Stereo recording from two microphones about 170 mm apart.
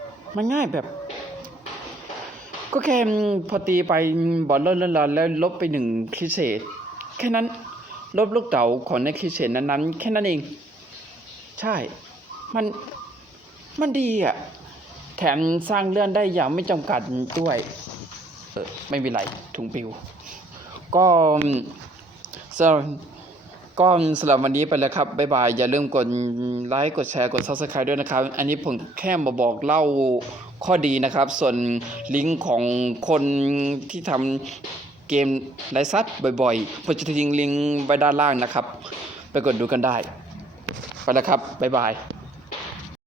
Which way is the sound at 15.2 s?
55° right (ahead or behind).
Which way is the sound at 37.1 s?
45° right (ahead or behind).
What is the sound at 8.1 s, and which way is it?
Speech, 5° right (ahead or behind).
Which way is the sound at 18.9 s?
60° right (ahead or behind).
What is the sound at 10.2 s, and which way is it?
Speech, 60° right (ahead or behind).